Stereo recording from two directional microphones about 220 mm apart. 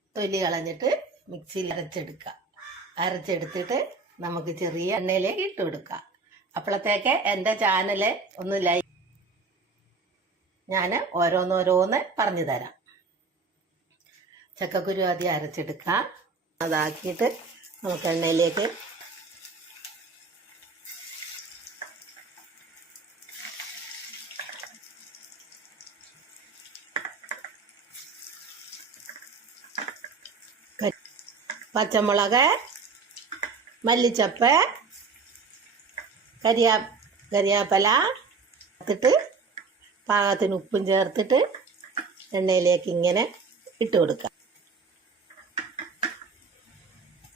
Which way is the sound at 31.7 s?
15° right (ahead or behind).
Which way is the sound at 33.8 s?
15° right (ahead or behind).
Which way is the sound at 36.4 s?
15° right (ahead or behind).